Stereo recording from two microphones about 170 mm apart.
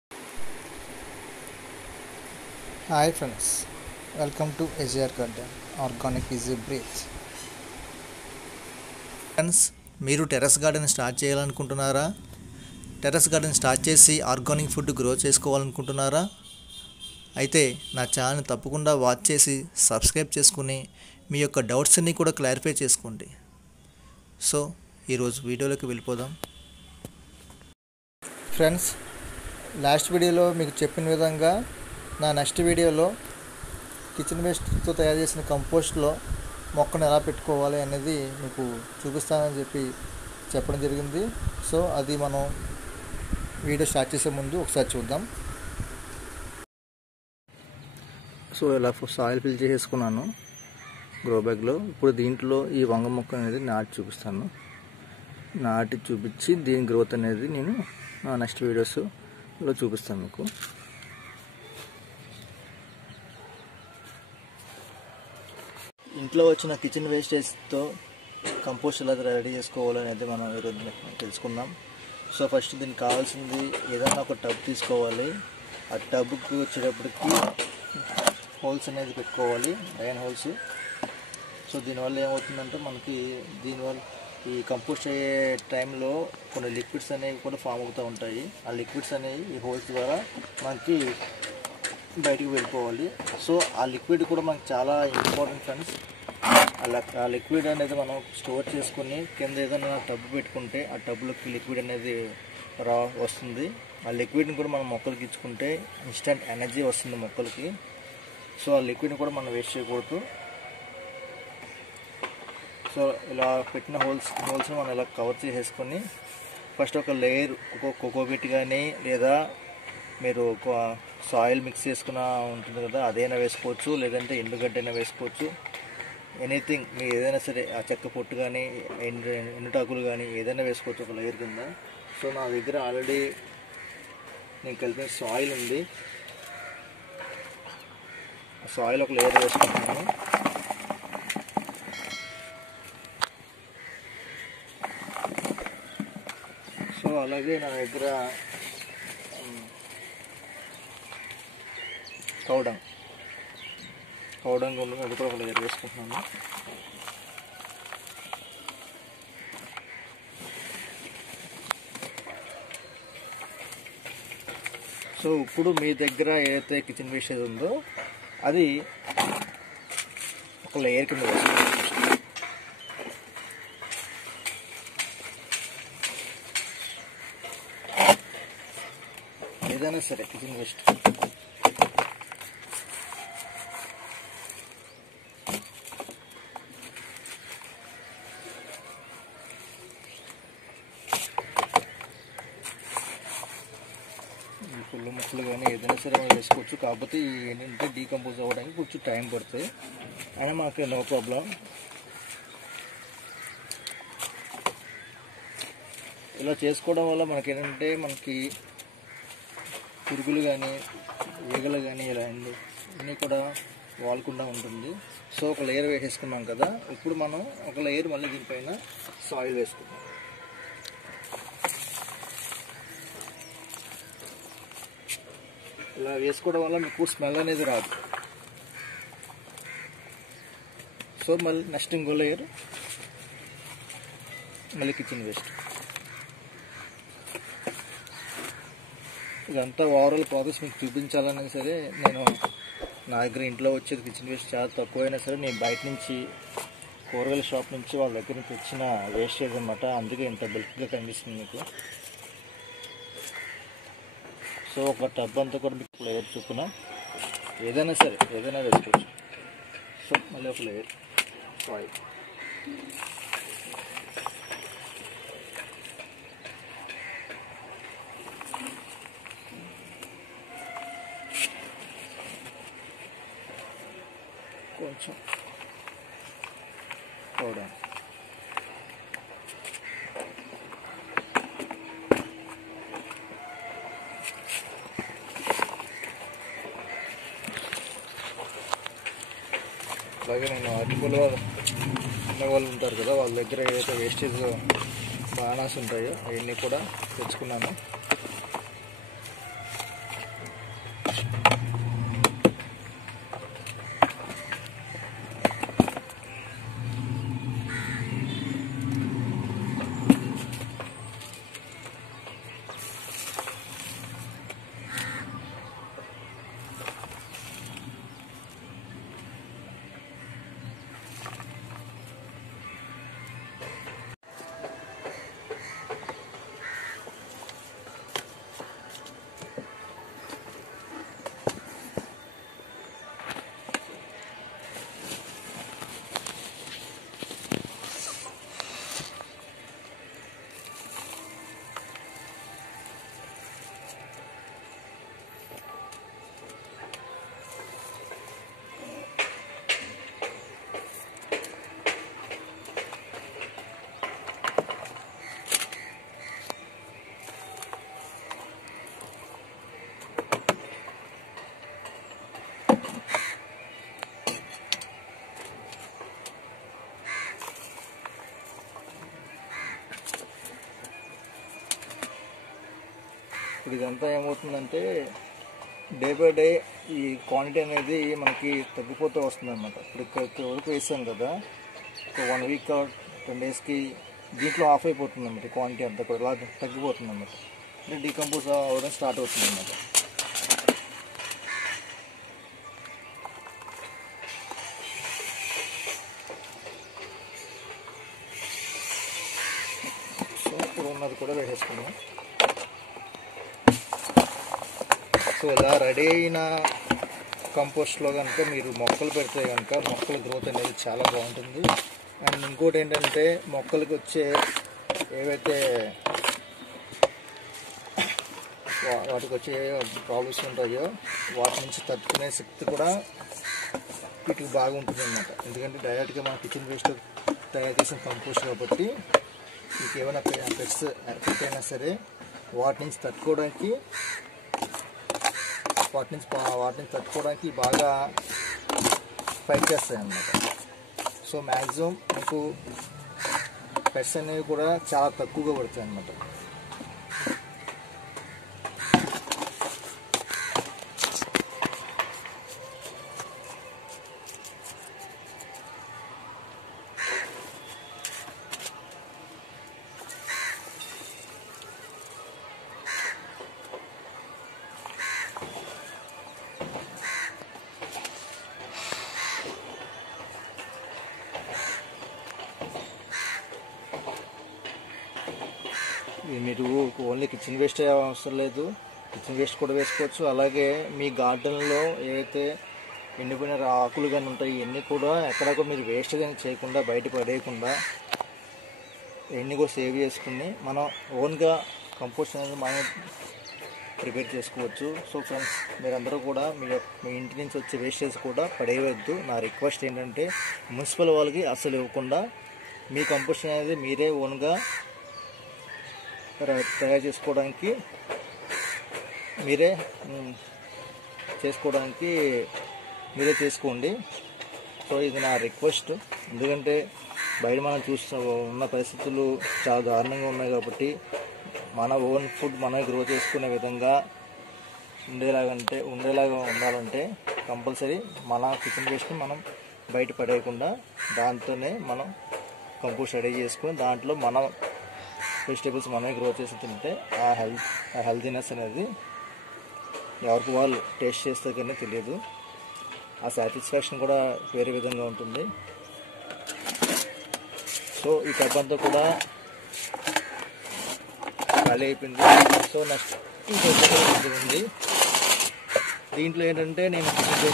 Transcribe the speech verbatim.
Hi friends, welcome to A J R Garden Organic Easy Breathe. Friends, మీరు terrace garden start చేయాలనుకుంటున్నారా? Terrace garden start చేసి organic food grow చేసుకోవాలనుకుంటున్నారా? అయితే నా channel తప్పకుండా watch చేసి subscribe చేసుకుని మీ యొక్క డౌట్స్ అన్ని కూడా క్లారిఫై చేసుకోండి. సో ఈరోజు వీడియోలోకి వెళ్ళిపోదాం. ఫ్రెండ్స్, లాస్ట్ వీడియోలో మీకు చెప్పిన విధంగా నా నెక్స్ట్ వీడియోలో కిచెన్ వేస్ట్తో తయారు చేసిన కంపోస్ట్లో మొక్కను ఎలా పెట్టుకోవాలి అనేది మీకు చూపిస్తానని చెప్పి చెప్పడం జరిగింది. సో అది మనం వీడియో స్టార్ట్ చేసే ముందు ఒకసారి చూద్దాం. సో ఇలా సాయిల్ ఫిల్ చేసేసుకున్నాను గ్రో బ్యాగ్లో. ఇప్పుడు దీంట్లో ఈ వంగ మొక్క అనేది నాటి చూపిస్తాను. నాటి చూపించి దీని గ్రోత్ అనేది నేను నా నెక్స్ట్ వీడియోస్లో చూపిస్తాను మీకు. ఇంట్లో వచ్చిన కిచెన్ వేస్టేజ్తో కంపోస్ట్ ఎలా రెడీ చేసుకోవాలనేది మనం ఈరోజు తెలుసుకుందాం. సో ఫస్ట్ దీనికి కావాల్సింది ఏదైనా ఒక టబ్ తీసుకోవాలి. ఆ టబ్కి వచ్చేటప్పటికి హోల్స్ అనేది పెట్టుకోవాలి, లైన్ హోల్స్. సో దీనివల్ల ఏమవుతుందంటే మనకి దీనివల్ల ఈ కంపోస్ట్ అయ్యే టైంలో కొన్ని లిక్విడ్స్ అనేవి కూడా ఫామ్ అవుతూ ఉంటాయి. ఆ లిక్విడ్స్ అనేవి ఈ హోల్స్ ద్వారా మనకి బయటికి వెళ్ళిపోవాలి. సో ఆ లిక్విడ్ కూడా మనకు చాలా ఇంపార్టెంట్ ఫ్రెండ్స్. ఆ లిక్విడ్ అనేది మనం స్టోర్ చేసుకుని కింద ఏదైనా టబ్ పెట్టుకుంటే ఆ టబ్లోకి లిక్విడ్ అనేది రా వస్తుంది. ఆ లిక్విడ్ని కూడా మనం మొక్కలకి ఇచ్చుకుంటే ఇన్స్టెంట్ ఎనర్జీ వస్తుంది మొక్కలకి. సో ఆ లిక్విడ్ని కూడా మనం వేస్ట్ చేయకూడదు. సో ఇలా పెట్టిన హోల్స్ హోల్స్ని మనం ఇలా కవర్ చేసేసుకొని ఫస్ట్ ఒక లేయర్ కోకోబిట్ కానీ లేదా మీరు ఒక సాయిల్ మిక్స్ చేసుకున్న ఉంటుంది కదా, అదైనా వేసుకోవచ్చు, లేదంటే ఎండుగడ్డైనా వేసుకోవచ్చు. ఎనీథింగ్ మీరు ఏదైనా సరే, ఆ చెక్క పొట్టు కానీ ఎండు ఎండుటాకులు కానీ ఏదైనా వేసుకోవచ్చు ఒక లేయర్ కింద. సో నా దగ్గర ఆల్రెడీ నేను కలిపిన సాయిల్ ఉంది. ఆ సాయిల్ ఒక లేయర్ వేసుకుంటున్నాను. సో అలాగే నా దగ్గర కౌడంగ్ కౌడంగ్ ఉండదు, అది కూడా ఒక లేయర్ వేసుకుంటున్నాను. సో ఇప్పుడు మీ దగ్గర ఏదైతే కిచెన్ వేస్టేజ్ ఉందో అది ఒక లేయర్ కింద వేసుకోండి. ఏదైనా సరే కిచెన్ వేస్ట్ పుల్ల ముక్కలు కానీ ఏదైనా సరే మనం వేసుకోవచ్చు. కాకపోతే ఏంటంటే డీకంపోజ్ అవ్వడానికి కొంచెం టైం పడుతుంది, అయినా మాకు నో ప్రాబ్లం. ఇలా చేసుకోవడం వల్ల మనకి ఏంటంటే మనకి పురుగులు కానీ ఈగలు కానీ ఇలా అండి అన్నీ కూడా వాలకుండా ఉంటుంది. సో ఒక లేయర్ వేసేసుకున్నాం కదా, ఇప్పుడు మనం ఒక లేయర్ మళ్ళీ దీనిపైన సాయిల్ వేసుకుందాం. ఇలా వేసుకోవడం వల్ల మీకు స్మెల్ అనేది రాదు. సో మళ్ళీ నెక్స్ట్ ఇంకో లేయర్ మళ్ళీ కిచెన్ వేస్ట్. ఇదంతా ఓవరాల్ ప్రాసెస్ మీకు చూపించాలన్నా సరే నేను నా దగ్గర ఇంట్లో వచ్చేది కిచెన్ వేస్ట్ చాలా తక్కువైనా సరే నేను బయట నుంచి కూరగాయల షాప్ నుంచి వాళ్ళ దగ్గర నుంచి వచ్చిన వేస్టేజ్ అన్నమాట. అందుకే ఇంత బల్క్గా కనిపిస్తుంది మీకు. సో ఒక టబ్ అంతా కూడా మీకు లేయర్ చొప్పున ఏదైనా సరే ఏదైనా వేసుకోవచ్చు. సో మళ్ళీ ఒక లేయర్ సాయిల్. కొంచెం పౌడర్. అలాగే నేను అరటిపళ్ళు ఉన్న వాళ్ళు ఉంటారు కదా, వాళ్ళ దగ్గర ఏదైతే వేస్టేజ్ బనానాస్ ఉంటాయో అవన్నీ కూడా తెచ్చుకున్నాను. ఇదంతా ఏమవుతుందంటే డే బై డే ఈ క్వాంటిటీ అనేది మనకి తగ్గిపోతూ వస్తుంది అన్నమాట. ఇప్పుడు ఇక్కడ వరకు వేసాం కదా, ఒక వన్ వీక్ టెన్ డేస్కి దీంట్లో ఆఫ్ అయిపోతుంది అన్నమాట. క్వాంటిటీ అంతా కూడా ఇలా తగ్గిపోతుంది అన్నమాట, అంటే డీకంపోజ్ అవ్వడం స్టార్ట్ అవుతుంది అన్నమాట. సో ఇప్పుడు ఉన్నది కూడా వేసేసుకున్నాం. సో ఇలా రెడీ అయిన కంపోస్ట్లో కనుక మీరు మొక్కలు పెడితే కనుక మొక్కల గ్రోత్ అనేది చాలా బాగుంటుంది. అండ్ ఇంకోటి ఏంటంటే మొక్కలకి వచ్చే ఏవైతే వాటికి వచ్చే ప్రాబ్లమ్స్ ఉంటాయో వాటి నుంచి తట్టుకునే శక్తి కూడా వీటికి బాగుంటుంది అన్నమాట. ఎందుకంటే డైరెక్ట్గా మన కిచెన్ వేస్ట్ తయారు చేసిన కంపోస్ట్ కాబట్టి మీకు ఏమైనా పెట్స్ ఎఫెక్ట్ అయినా సరే వాటి నుంచి తట్టుకోవడానికి వాటి నుంచి వాటి నుంచి తట్టుకోవడానికి బాగా ఫైట్ చేస్తాయి అన్నమాట. సో మ్యాక్సిమం మీకు పెట్స్ అనేవి కూడా చాలా తక్కువగా పడతాయి అన్నమాట. మీరు ఓన్లీ కిచెన్ వేస్ట్ అవసరం లేదు, కిచెన్ వేస్ట్ కూడా వేసుకోవచ్చు. అలాగే మీ గార్డెన్లో ఏవైతే ఎండిపోయిన ఆకులు కానీ ఉంటాయి ఇవన్నీ కూడా ఎక్కడక్కడ మీరు వేస్ట్ కానీ చేయకుండా బయట పడేయకుండా ఇవన్నీ కూడా సేవ్ చేసుకుని మనం ఓన్గా కంపోస్ట్ అనేది మనం ప్రిపేర్ చేసుకోవచ్చు. సో ఫ్రెండ్స్, మీరందరూ కూడా మీ మీ ఇంటి నుంచి వచ్చే వేస్టేజ్ కూడా పడేయవద్దు. నా రిక్వెస్ట్ ఏంటంటే మున్సిపల్ వాళ్ళకి అసలు ఇవ్వకుండా మీ కంపోస్ట్ అనేది మీరే ఓన్గా తయారు చేసుకోవడానికి మీరే చేసుకోవడానికి మీరే చేసుకోండి. సో ఇది నా రిక్వెస్ట్. ఎందుకంటే బయట మనం చూస్తూ ఉన్న పరిస్థితులు చాలా దారుణంగా ఉన్నాయి కాబట్టి మన ఓన్ ఫుడ్ మనం గ్రో చేసుకునే విధంగా ఉండేలాగంటే ఉండేలాగా ఉండాలంటే కంపల్సరీ మన కిచెన్ వేస్ట్ని మనం బయట పడేయకుండా దాంతోనే మనం కంపోస్ట్ రెడీ చేసుకుని దాంట్లో మనం వెజిటేబుల్స్ మనమే గ్రో చేసి తింటే ఆ హెల్త్ ఆ హెల్తీనెస్ అనేది ఎవరికి వాళ్ళు టేస్ట్ చేస్తే కానీ తెలియదు. ఆ సాటిస్ఫాక్షన్ కూడా వేరే విధంగా ఉంటుంది. సో ఈ టబ్ అంతా కూడా ఖాళీ అయిపోయింది. సో నెక్స్ట్ ఇంకొక ఉంది. దీంట్లో ఏంటంటే నేను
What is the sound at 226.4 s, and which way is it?
Speech, 50° right (ahead or behind).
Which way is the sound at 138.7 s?
45° right (ahead or behind).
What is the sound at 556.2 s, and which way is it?
Speech, 70° right (ahead or behind).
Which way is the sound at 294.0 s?
60° right (ahead or behind).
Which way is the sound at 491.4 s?
35° right (ahead or behind).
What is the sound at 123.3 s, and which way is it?
Speech, 35° right (ahead or behind).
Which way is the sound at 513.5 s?
35° right (ahead or behind).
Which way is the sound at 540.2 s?
35° right (ahead or behind).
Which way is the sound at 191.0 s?
35° right (ahead or behind).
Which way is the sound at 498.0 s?
45° right (ahead or behind).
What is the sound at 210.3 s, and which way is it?
Speech, 60° right (ahead or behind).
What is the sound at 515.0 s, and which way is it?
Speech, 45° right (ahead or behind).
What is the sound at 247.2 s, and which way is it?
Speech, 45° right (ahead or behind).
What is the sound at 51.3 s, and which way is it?
Speech, 15° left (ahead or behind).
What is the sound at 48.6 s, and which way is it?
Speech, 15° left (ahead or behind).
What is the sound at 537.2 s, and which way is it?
Speech, 35° right (ahead or behind).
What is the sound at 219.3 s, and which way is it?
Speech, 50° right (ahead or behind).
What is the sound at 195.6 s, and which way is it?
Speech, 30° right (ahead or behind).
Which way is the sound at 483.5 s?
25° right (ahead or behind).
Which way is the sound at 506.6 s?
50° right (ahead or behind).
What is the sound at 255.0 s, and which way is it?
Speech, 45° right (ahead or behind).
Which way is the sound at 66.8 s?
25° right (ahead or behind).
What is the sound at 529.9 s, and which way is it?
Speech, 50° right (ahead or behind).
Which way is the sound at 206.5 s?
50° right (ahead or behind).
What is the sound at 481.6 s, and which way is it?
Speech, 20° right (ahead or behind).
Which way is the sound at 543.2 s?
35° right (ahead or behind).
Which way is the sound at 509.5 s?
45° right (ahead or behind).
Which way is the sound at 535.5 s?
45° right (ahead or behind).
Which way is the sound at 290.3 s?
50° right (ahead or behind).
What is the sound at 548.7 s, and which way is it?
Speech, 50° right (ahead or behind).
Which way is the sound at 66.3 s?
35° right (ahead or behind).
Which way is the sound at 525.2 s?
40° right (ahead or behind).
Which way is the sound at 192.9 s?
10° right (ahead or behind).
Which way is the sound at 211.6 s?
60° right (ahead or behind).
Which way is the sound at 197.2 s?
65° right (ahead or behind).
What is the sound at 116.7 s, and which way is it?
Speech, 45° right (ahead or behind).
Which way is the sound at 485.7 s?
30° right (ahead or behind).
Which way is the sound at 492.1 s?
25° right (ahead or behind).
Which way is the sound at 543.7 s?
50° right (ahead or behind).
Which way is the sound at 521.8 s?
35° right (ahead or behind).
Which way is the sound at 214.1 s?
60° right (ahead or behind).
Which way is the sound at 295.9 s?
45° right (ahead or behind).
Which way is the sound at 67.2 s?
40° right (ahead or behind).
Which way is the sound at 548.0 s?
40° right (ahead or behind).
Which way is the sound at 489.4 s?
45° right (ahead or behind).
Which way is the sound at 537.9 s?
50° right (ahead or behind).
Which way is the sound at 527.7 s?
35° right (ahead or behind).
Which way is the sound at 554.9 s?
30° right (ahead or behind).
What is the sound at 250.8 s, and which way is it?
Speech, 55° right (ahead or behind).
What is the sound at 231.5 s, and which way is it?
Speech, 60° right (ahead or behind).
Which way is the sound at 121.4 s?
45° right (ahead or behind).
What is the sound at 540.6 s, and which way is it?
Speech, 45° right (ahead or behind).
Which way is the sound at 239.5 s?
65° right (ahead or behind).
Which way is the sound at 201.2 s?
45° right (ahead or behind).